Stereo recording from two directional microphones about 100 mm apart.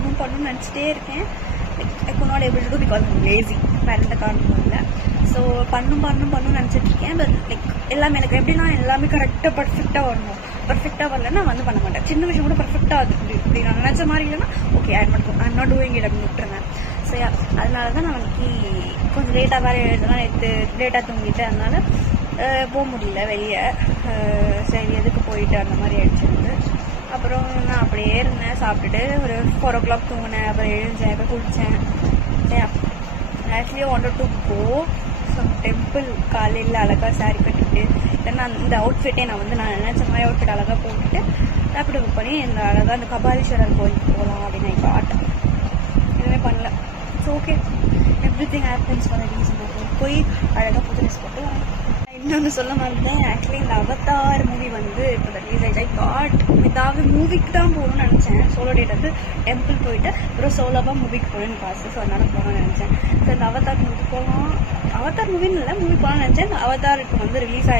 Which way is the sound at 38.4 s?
20° right (ahead or behind).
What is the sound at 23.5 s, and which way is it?
Speech, 20° right (ahead or behind).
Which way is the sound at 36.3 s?
20° right (ahead or behind).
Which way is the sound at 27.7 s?
20° right (ahead or behind).